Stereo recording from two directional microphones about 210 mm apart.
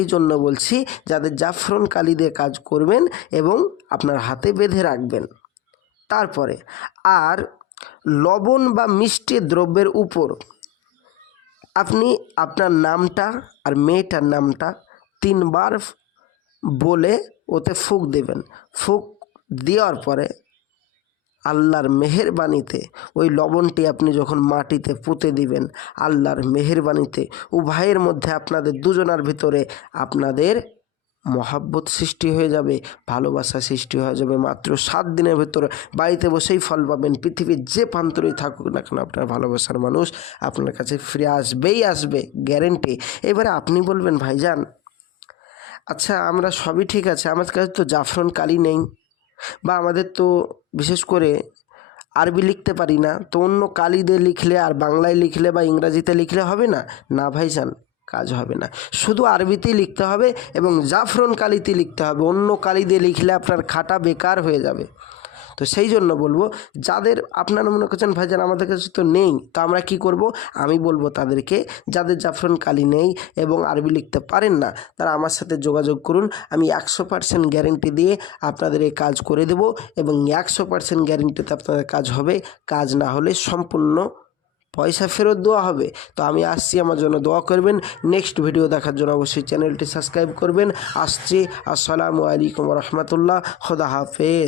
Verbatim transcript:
এই জন্য বলছি যাদের জাফরান কালি দিয়ে কাজ করবেন এবং আপনার হাতে বেঁধে রাখবেন। তারপরে আর লবণ বা মিষ্টি দ্রব্যের উপর আপনি আপনার নামটা আর মেয়েটার নামটা তিনবার বলে ওতে ফুঁক দেবেন। ফুঁক দেওয়ার পরে আল্লাহর মেহেরবানিতে ওই লবণটি আপনি যখন মাটিতে পুঁতে দিবেন, আল্লাহর মেহেরবানিতে উভয়ের মধ্যে আপনাদের দুজনার ভিতরে আপনাদের মহাব্বত সৃষ্টি হয়ে যাবে, ভালোবাসা সৃষ্টি হয়ে যাবে। মাত্র সাত দিনের ভেতরে বাড়িতে বসেই ফল পাবেন। পৃথিবীর যে প্রান্তরেই থাকুক না কেন আপনার ভালোবাসার মানুষ আপনার কাছে ফিরে আসবেই আসবে, গ্যারেন্টি। এবারে আপনি বলবেন ভাইজান আচ্ছা আমরা সবই ঠিক আছে, আমার কাছে তো জাফরান কালি নেই, বা আমাদের তো বিশেষ করে আরবি লিখতে পারি না, তো অন্য কালি দিয়ে লিখলে আর বাংলায় লিখলে বা ইংরাজিতে লিখলে হবে না? না ভাইজান, কাজ হবে না। শুধু আরবিতেই লিখতে হবে এবং জাফরান কালিতে লিখতে হবে। অন্য কালি দিয়ে লিখলে আপনার খাটা বেকার হয়ে যাবে। তো সেই জন্য বলবো যাদের আপনারা মনে করছেন ভাইজান আমাদের কাছে তো নেই, তো আমরা কি করব? আমি বলবো তাদেরকে যাদের জাফরান কালি নেই এবং আরবি লিখতে পারেন না তারা আমার সাথে যোগাযোগ করুন। আমি একশো পার্সেন্ট গ্যারেন্টি দিয়ে আপনাদের এই কাজ করে দেব এবং একশো পার্সেন্ট গ্যারেন্টিতে আপনাদের কাজ হবে। কাজ না হলে সম্পূর্ণ পয়সা ফেরত দেওয়া হবে। তো আমি আসছি, আমার জন্য দোয়া করবেন। নেক্সট ভিডিও দেখার জন্য অবশ্যই চ্যানেলটি সাবস্ক্রাইব করবেন। আসছি। আসসালামু আলাইকুম ওয়া রাহমাতুল্লাহ। খোদা হাফেজ।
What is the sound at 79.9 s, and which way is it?
Speech, 20° left (ahead or behind).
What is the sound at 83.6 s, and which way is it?
Speech, 15° left (ahead or behind).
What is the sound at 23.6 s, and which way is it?
A man's voice, 40° left (ahead or behind).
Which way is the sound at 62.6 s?
35° left (ahead or behind).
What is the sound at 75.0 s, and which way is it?
Speech, 20° left (ahead or behind).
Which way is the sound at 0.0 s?
40° left (ahead or behind).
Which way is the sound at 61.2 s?
35° left (ahead or behind).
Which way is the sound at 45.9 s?
45° left (ahead or behind).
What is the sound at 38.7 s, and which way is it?
A man's voice, 45° left (ahead or behind).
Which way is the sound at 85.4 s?
25° left (ahead or behind).